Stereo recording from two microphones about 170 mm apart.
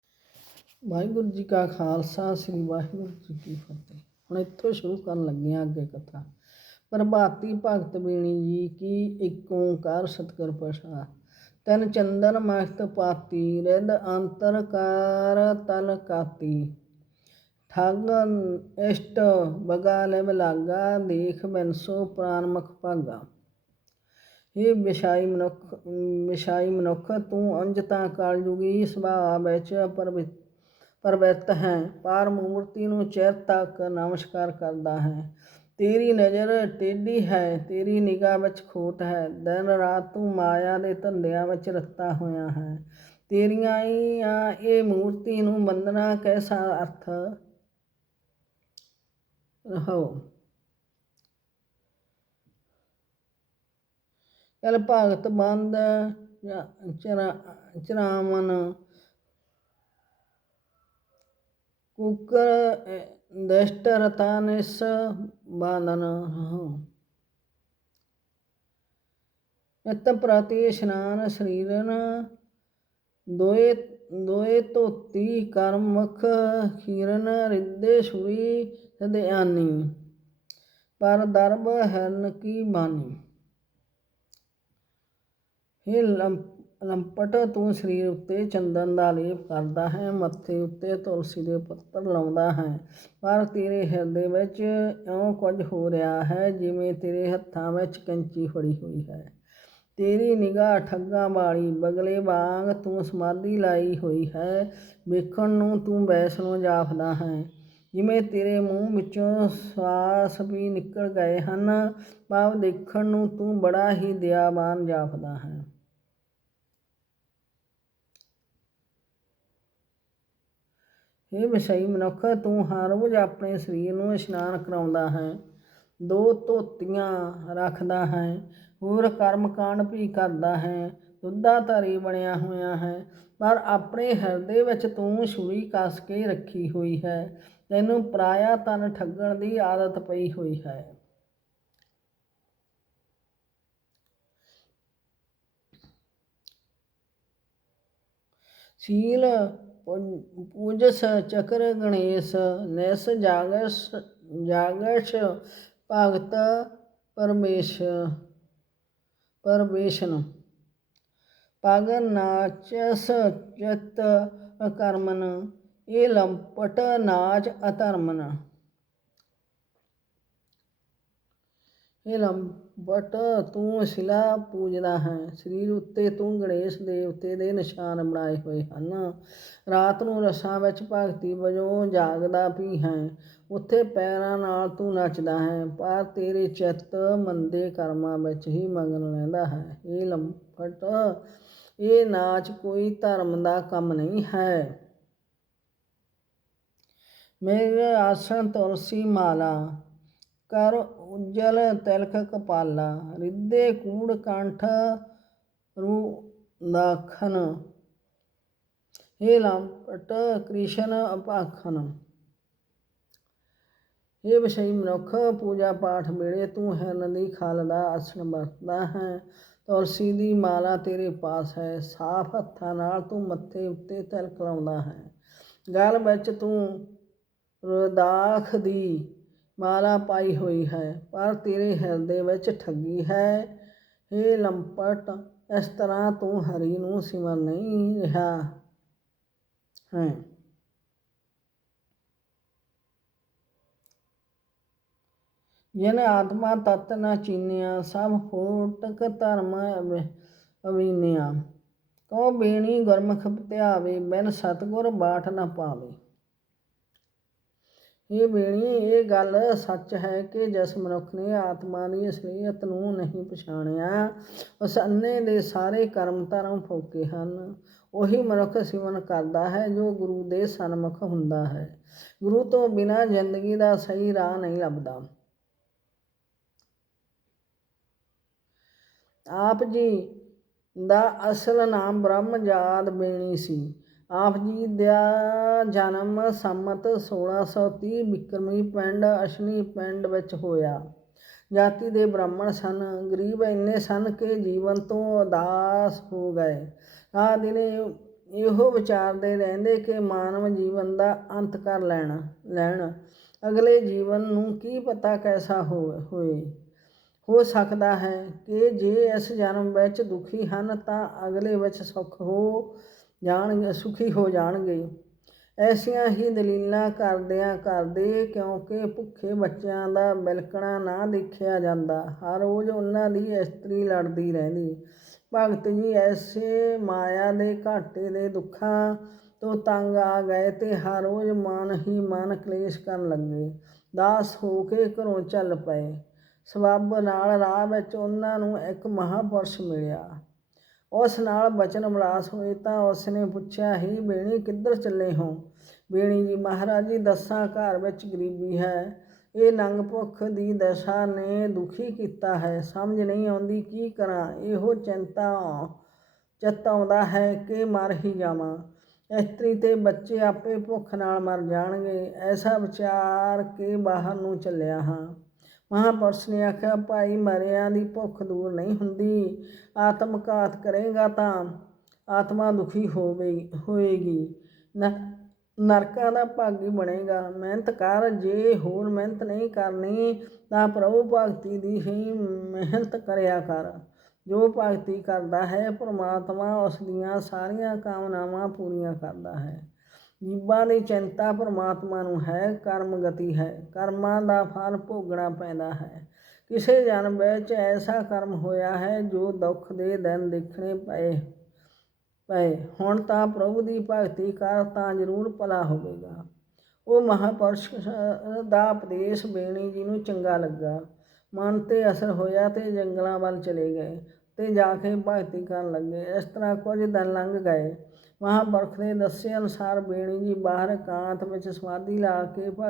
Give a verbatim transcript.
ਵਾਹਿਗੁਰੂ ਜੀ ਕਾ ਖਾਲਸਾ, ਸ੍ਰੀ ਵਾਹਿਗੁਰੂ ਜੀ ਕੀ ਫਤਿਹ। ਹੁਣ ਇੱਥੋਂ ਸ਼ੁਰੂ ਕਰਨ ਲੱਗੇ ਹਾਂ ਅੱਗੇ ਕਥਾ। ਪ੍ਰਭਾਤੀ ਭਗਤ ਬੀਣੀ ਜੀ ਕੀ ਇੱਕ ਓਂਕਾਰ ਸਤਿਗੁਰ ਪ੍ਰਸਾਦਿ। ਤਨ ਚੰਦਨ ਮਖਤ ਪਾਤੀ, ਰਿਦ ਅੰਤਰਕਾਰ ਤਲ ਕਾਤੀ। ਠੱਗ ਇਸ਼ਟ ਬਗਾ ਲਿਵ ਲਾਗਾ, ਦੇਖ ਬਿਨਸੋ ਪ੍ਰਾਨ ਮੁਖ ਭਾਗਾ। ਇਹ ਵਿਸ਼ਾਈ ਮਨੁੱਖ ਵਿਸ਼ਾਈ ਮਨੁੱਖ ਤੂੰ ਅੰਜਤਾ ਕਲਯੁਗੀ, ਸੁਭਾਅ ਵਿੱਚ ਪਰਵਿ ਪਰਵਿੱਤ ਹੈ। ਪਾਰ ਮੂਰਤੀ ਨੂੰ ਚਿਰ ਤੱਕ ਨਮਸਕਾਰ ਕਰਦਾ ਹੈ। ਤੇਰੀ ਨਜ਼ਰ ਟੇਢੀ ਹੈ, ਤੇਰੀ ਨਿਗਾਹ ਵਿੱਚ ਖੋਟ ਹੈ। ਦਿਨ ਰਾਤ ਤੂੰ ਮਾਇਆ ਦੇ ਧੰਦਿਆਂ ਵਿੱਚ ਰੱਤਾ ਹੋਇਆ ਹੈ। ਤੇਰੀਆਂ ਇਹ ਮੂਰਤੀ ਨੂੰ ਬੰਦਨਾ ਕੈਸਾ ਅਰਥ ਰਹੋ। ਚੱਲ ਭਗਤ ਬੰਦ ਚਰਾ ਚਰਾਵਨ ਕੁਕਰ ਦਸ਼ਟ ਰਤਾਨਿਸ ਬਾਂਧਨ ਰਹੋ। ਨਿਤ ਪ੍ਰਤੀ ਇਸ਼ਨਾਨ ਸਰੀਰਨ, ਦੋਏ ਦੋਏ ਧੋਤੀ ਕਰਮ ਮੁਖ ਖੀਰਨ। ਰਿੱਧੇ ਸੂਰੀ ਸਦਿਆਨੀ, ਪਰ ਦਰਬ ਹਿਰਨ ਕੀ ਬਾਨੀ। ਇਹ ਲੰਪਟ ਤੂੰ ਸਰੀਰ ਉੱਤੇ ਚੰਦਨ ਦਾ ਲੇਪ ਕਰਦਾ ਹੈ, ਮੱਥੇ ਉੱਤੇ ਤੁਲਸੀ ਦੇ ਪੱਤਰ ਲਾਉਂਦਾ ਹੈ, ਪਰ ਤੇਰੇ ਹਿਰਦੇ ਵਿੱਚ ਇਉਂ ਕੁਝ ਹੋ ਰਿਹਾ ਹੈ ਜਿਵੇਂ ਤੇਰੇ ਹੱਥਾਂ ਵਿੱਚ ਕੈਂਚੀ ਫੜੀ ਹੋਈ ਹੈ। ਤੇਰੀ ਨਿਗਾਹ ਠੱਗਾਂ ਵਾਲੀ, ਬਗਲੇ ਵਾਂਗ ਤੂੰ ਸਮਾਧੀ ਲਾਈ ਹੋਈ ਹੈ। ਵੇਖਣ ਨੂੰ ਤੂੰ ਵੈਸ਼ਨੋ ਜਾਪਦਾ ਹੈ, ਜਿਵੇਂ ਤੇਰੇ ਮੂੰਹ ਵਿੱਚੋਂ ਸਵਾਸ ਵੀ ਨਿਕਲ ਗਏ ਹਨ। ਭਾਵ ਦੇਖਣ ਨੂੰ ਤੂੰ ਬੜਾ ਹੀ ਦਇਆਵਾਨ ਜਾਪਦਾ ਹੈ। ਇਹ ਵਿਸ਼ਈ ਮਨੁੱਖ ਤੂੰ ਹਰ ਰੋਜ਼ ਆਪਣੇ ਸਰੀਰ ਨੂੰ ਇਸ਼ਨਾਨ ਕਰਾਉਂਦਾ ਹੈ, ਦੋ ਧੋਤੀਆਂ ਰੱਖਦਾ ਹੈ, ਹੋਰ ਕਰਮ ਕਾਂਡ ਵੀ ਕਰਦਾ ਹੈ, ਦੁੱਧਾਧਾਰੀ ਬਣਿਆ ਹੋਇਆ ਹੈ। ਪਰ ਆਪਣੇ ਹਿਰਦੇ ਵਿੱਚ ਤੂੰ ਛੁਰੀ ਕੱਸ ਕੇ ਰੱਖੀ ਹੋਈ ਹੈ। ਤੈਨੂੰ ਪਰਾਇਆ ਧਨ ਠੱਗਣ ਦੀ ਆਦਤ ਪਈ ਹੋਈ ਹੈ। ਸੀਲ ਪੂਜਸ ਚਕਰ ਗਣੇਸ਼, ਨਿਸ ਜਾਗਸ ਜਾਗਸ਼ ਭਗਤ ਪਰਮੇਸ਼ ਪਰਵੇਸ਼ਨ। ਪਗ ਨਾਚਸ ਚਿਤ ਅਕਰਮਨ, ਇਹ ਲੰਪਟ ਨਾਚ ਅਧਰਮਨ। ਇਹ ਲੰਪਟ ਤੂੰ ਸ਼ਿਲਾ ਪੂਜਦਾ ਹੈ, ਸਰੀਰ ਉੱਤੇ ਤੂੰ ਗਣੇਸ਼ ਦੇਵਤੇ ਦੇ ਨਿਸ਼ਾਨ ਬਣਾਏ ਹੋਏ ਹਨ। ਰਾਤ ਨੂੰ ਰਸਾਂ ਵਿੱਚ ਭਗਤੀ ਵਜੋਂ ਜਾਗਦਾ ਵੀ ਹੈ, ਉੱਥੇ ਪੈਰਾਂ ਨਾਲ ਤੂੰ ਨੱਚਦਾ ਹੈ, ਪਰ ਤੇਰੇ ਚਿੱਤ ਮੰਦੇ ਕਰਮਾਂ ਵਿੱਚ ਹੀ ਮਗਨ ਰਹਿੰਦਾ ਹੈ। ਇਹ ਲੰਪਟ ਇਹ ਨਾਚ ਕੋਈ ਧਰਮ ਦਾ ਕੰਮ ਨਹੀਂ ਹੈ। ਮੇਰੇ ਆਸਣ ਤੁਲਸੀ ਮਾਲਾ, ਕਰ ਉਜਲ ਤਿਲਕ ਕਪਾਲਾ। ਰਿੱਧੇ ਕੂੜ ਕੰਠ ਰੂ ਦਾਖਨ, ਇਹ ਲੰਪਟ ਕ੍ਰਿਸ਼ਨ ਅਪਾਖਨ। ਇਹ ਵਿਸ਼ਈ ਮਨੁੱਖ ਪੂਜਾ ਪਾਠ ਵੇਲੇ ਤੂੰ ਹਿਰਨ ਦੀ ਖਲ ਦਾ ਆਸਣ ਵਰਤਦਾ ਹੈ। ਤੁਲਸੀ ਦੀ ਮਾਲਾ ਤੇਰੇ ਪਾਸ ਹੈ। ਸਾਫ਼ ਹੱਥਾਂ ਨਾਲ ਤੂੰ ਮੱਥੇ ਉੱਤੇ ਤਿਲਕ ਲਾਉਂਦਾ ਹੈ। ਗਲ ਵਿੱਚ ਤੂੰ ਰੁਦਾਖ ਦੀ ਮਾਲਾ ਪਾਈ ਹੋਈ ਹੈ, ਪਰ ਤੇਰੇ ਹਿਰਦੇ ਵਿੱਚ ਠੱਗੀ ਹੈ। ਹੇ ਲੰਪਟ, ਇਸ ਤਰ੍ਹਾਂ ਤੂੰ ਹਰੀ ਨੂੰ ਸਿਮਰ ਨਹੀਂ ਰਿਹਾ ਹੈ। ਜਿਨ ਆਤਮਾ ਤਤ ਨਾ ਚੀਨਿਆ, ਸਭ ਫੋਟਕ ਧਰਮ ਅਵੀਨਿਆ। ਕਉ ਬੇਣੀ ਗੁਰਮੁਖ ਧਿਆਵੇ, ਬਿਨ ਸਤਿਗੁਰ ਬਾਠ ਨਾ ਪਾਵੇ। ਇਹ ਬੇਣੀ, ਇਹ ਗੱਲ ਸੱਚ ਹੈ ਕਿ ਜਿਸ ਮਨੁੱਖ ਨੇ ਆਤਮਾ ਦੀ ਅਸਲੀਅਤ ਨੂੰ ਨਹੀਂ ਪਛਾਣਿਆ, ਉਸ ਅੰਨੇ ਦੇ ਸਾਰੇ ਕਰਮ ਧਰਮ ਫੋਕੇ ਹਨ। ਉਹੀ ਮਨੁੱਖ ਸਿਮਰਨ ਕਰਦਾ ਹੈ ਜੋ ਗੁਰੂ ਦੇ ਸਨਮੁਖ ਹੁੰਦਾ ਹੈ। ਗੁਰੂ ਤੋਂ ਬਿਨਾਂ ਜ਼ਿੰਦਗੀ ਦਾ ਸਹੀ ਰਾਹ ਨਹੀਂ ਲੱਭਦਾ। ਆਪ ਜੀ ਦਾ ਅਸਲ ਨਾਮ ਬ੍ਰਹਮਜਾਦ ਬੇਣੀ ਸੀ। ਆਪ ਜੀ ਦਾ ਜਨਮ ਸੰਮਤ ਸੋਲਾਂ ਸੌ ਤੀਹ ਬਿਕਰਮੀ ਪਿੰਡ ਅਸ਼ਨੀ ਪਿੰਡ ਵਿੱਚ ਹੋਇਆ। ਜਾਤੀ ਦੇ ਬ੍ਰਾਹਮਣ ਸਨ। ਗਰੀਬ ਇੰਨੇ ਸਨ ਕਿ ਜੀਵਨ ਤੋਂ ਉਦਾਸ ਹੋ ਗਏ। ਰਾਤ ਦਿਨੇ ਇਹੋ ਵਿਚਾਰਦੇ ਰਹਿੰਦੇ ਕਿ ਮਾਨਵ ਜੀਵਨ ਦਾ ਅੰਤ ਕਰ ਲੈਣਾ ਲੈਣ ਅਗਲੇ ਜੀਵਨ ਨੂੰ ਕੀ ਪਤਾ ਕੈਸਾ ਹੋ ਹੋਏ ਹੋ ਸਕਦਾ ਹੈ ਕਿ ਜੇ ਇਸ ਜਨਮ ਵਿੱਚ ਦੁਖੀ ਹਨ ਤਾਂ ਅਗਲੇ ਵਿੱਚ ਸੁੱਖ ਹੋ ਜਾਣਗੇ ਸੁਖੀ ਹੋ ਜਾਣਗੇ। ਐਸੀਆਂ ਹੀ ਦਲੀਲਾਂ ਕਰਦਿਆਂ ਕਰਦੇ, ਕਿਉਂਕਿ ਭੁੱਖੇ ਬੱਚਿਆਂ ਦਾ ਬਿਲਕਣਾ ਨਾ ਦੇਖਿਆ ਜਾਂਦਾ, ਹਰ ਰੋਜ਼ ਉਹਨਾਂ ਦੀ ਇਸਤਰੀ ਲੜਦੀ ਰਹਿੰਦੀ। ਭਗਤ ਜੀ ਐਸੇ ਮਾਇਆ ਦੇ ਘਾਟੇ ਦੇ ਦੁੱਖਾਂ ਤੋਂ ਤੰਗ ਆ ਗਏ ਅਤੇ ਹਰ ਰੋਜ਼ ਮਨ ਹੀ ਮਨ ਕਲੇਸ਼ ਕਰਨ ਲੱਗੇ। ਦਾਸ ਹੋ ਕੇ ਘਰੋਂ ਚੱਲ ਪਏ। ਸਬੱਬ ਨਾਲ ਰਾਹ ਵਿੱਚ ਉਹਨਾਂ ਨੂੰ ਇੱਕ ਮਹਾਂਪੁਰਸ਼ ਮਿਲਿਆ। ਉਸ ਨਾਲ ਬਚਨ ਵਿਲਾਸ ਹੋਏ ਤਾਂ ਉਸਨੇ ਪੁੱਛਿਆ, ਹੀ ਬੇਣੀ ਕਿੱਧਰ ਚੱਲੇ ਹੋ? ਬੇਣੀ ਜੀ, ਮਹਾਰਾਜ ਜੀ ਦੱਸਾਂ, ਘਰ ਵਿੱਚ ਗਰੀਬੀ ਹੈ। ਇਹ ਨੰਗ ਭੁੱਖ ਦੀ ਦਸ਼ਾ ਨੇ ਦੁਖੀ ਕੀਤਾ ਹੈ। ਸਮਝ ਨਹੀਂ ਆਉਂਦੀ ਕੀ ਕਰਾਂ। ਇਹੋ ਚਿੰਤਾ ਚਿੱਤ ਆਉਂਦਾ ਹੈ ਕਿ ਮਰ ਹੀ ਜਾਵਾਂ। ਇਸਤਰੀ ਅਤੇ ਬੱਚੇ ਆਪੇ ਭੁੱਖ ਨਾਲ ਮਰ ਜਾਣਗੇ। ਐਸਾ ਵਿਚਾਰ ਕੇ ਬਾਹਰ ਨੂੰ ਚੱਲਿਆ ਹਾਂ। ਮਹਾਂਪੁਰਸ਼ ਨੇ ਆਖਿਆ, ਭਾਈ, ਮਰਿਆਂ ਦੀ ਭੁੱਖ ਦੂਰ ਨਹੀਂ ਹੁੰਦੀ। ਆਤਮ ਘਾਤ ਕਰੇਗਾ ਤਾਂ ਆਤਮਾ ਦੁਖੀ ਹੋਵੇ ਹੋਏਗੀ ਨ ਨਰਕਾਂ ਦਾ ਭਾਗੀ ਬਣੇਗਾ। ਮਿਹਨਤ ਕਰ, ਜੇ ਹੋਰ ਮਿਹਨਤ ਨਹੀਂ ਕਰਨੀ ਤਾਂ ਪ੍ਰਭੂ ਭਗਤੀ ਦੀ ਹੀ ਮਿਹਨਤ ਕਰਿਆ ਕਰ। ਜੋ ਭਗਤੀ ਕਰਦਾ ਹੈ ਪਰਮਾਤਮਾ ਉਸ ਦੀਆਂ ਸਾਰੀਆਂ ਕਾਮਨਾਵਾਂ ਪੂਰੀਆਂ ਕਰਦਾ ਹੈ। ਜੀਵਾਂ ਦੀ ਚਿੰਤਾ ਪਰਮਾਤਮਾ ਨੂੰ ਹੈ। ਕਰਮ ਗਤੀ ਹੈ। ਕਰਮਾਂ ਦਾ ਫਲ ਭੋਗਣਾ ਪੈਂਦਾ ਹੈ। ਕਿਸੇ ਜਨਮ ਵਿੱਚ ਐਸਾ ਕਰਮ ਹੋਇਆ ਹੈ ਜੋ ਦੁੱਖ ਦੇ ਦਿਨ ਦੇਖਣੇ ਪਏ ਪਏ ਹੁਣ ਤਾਂ ਪ੍ਰਭੂ ਦੀ ਭਗਤੀ ਕਰ ਤਾਂ ਜ਼ਰੂਰ ਭਲਾ ਹੋਵੇਗਾ। ਉਹ ਮਹਾਂਪੁਰਸ਼ ਦਾ ਉਪਦੇਸ਼ ਬੇਣੀ ਜੀ ਨੂੰ ਚੰਗਾ ਲੱਗਾ। ਮਨ 'ਤੇ ਅਸਰ ਹੋਇਆ ਅਤੇ ਜੰਗਲਾਂ ਵੱਲ ਚਲੇ ਗਏ ਅਤੇ ਜਾ ਕੇ ਭਗਤੀ ਕਰਨ ਲੱਗੇ। ਇਸ ਤਰ੍ਹਾਂ ਕੁਝ ਦਿਨ ਲੰਘ ਗਏ। ਮਹਾਂਪੁਰਖ ਦੇ ਦੱਸੇ ਅਨੁਸਾਰ ਬੇਣੀ ਜੀ ਬਾਹਰ ਇਕਾਂਤ ਵਿੱਚ ਸਮਾਧੀ ਲਾ ਕੇ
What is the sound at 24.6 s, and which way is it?
Speech, 15° left (ahead or behind).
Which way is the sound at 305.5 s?
20° left (ahead or behind).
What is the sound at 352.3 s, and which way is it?
Speech, 15° left (ahead or behind).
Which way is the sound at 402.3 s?
15° left (ahead or behind).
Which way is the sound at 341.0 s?
20° left (ahead or behind).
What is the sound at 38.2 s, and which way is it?
Speech, 15° left (ahead or behind).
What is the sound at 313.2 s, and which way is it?
Speech, 15° left (ahead or behind).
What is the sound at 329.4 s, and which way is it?
Speech, 15° left (ahead or behind).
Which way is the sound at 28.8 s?
15° left (ahead or behind).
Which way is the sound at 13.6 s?
20° left (ahead or behind).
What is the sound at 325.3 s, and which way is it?
Speech, 15° left (ahead or behind).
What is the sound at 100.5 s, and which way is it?
Speech, 15° left (ahead or behind).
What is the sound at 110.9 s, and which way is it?
Speech, 15° left (ahead or behind).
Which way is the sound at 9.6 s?
20° left (ahead or behind).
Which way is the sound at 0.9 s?
20° left (ahead or behind).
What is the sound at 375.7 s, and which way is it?
Speech, 15° left (ahead or behind).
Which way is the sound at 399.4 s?
15° left (ahead or behind).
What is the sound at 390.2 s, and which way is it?
Speech, 15° left (ahead or behind).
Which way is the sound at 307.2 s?
20° left (ahead or behind).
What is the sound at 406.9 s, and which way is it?
A man's voice, 15° left (ahead or behind).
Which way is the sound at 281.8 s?
20° left (ahead or behind).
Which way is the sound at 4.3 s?
15° left (ahead or behind).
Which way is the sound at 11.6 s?
15° left (ahead or behind).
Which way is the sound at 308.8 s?
15° left (ahead or behind).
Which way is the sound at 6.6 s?
20° left (ahead or behind).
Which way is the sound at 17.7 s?
15° left (ahead or behind).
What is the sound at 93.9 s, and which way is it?
Speech, 10° left (ahead or behind).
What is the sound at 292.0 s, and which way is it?
Speech, 15° left (ahead or behind).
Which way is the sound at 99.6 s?
15° left (ahead or behind).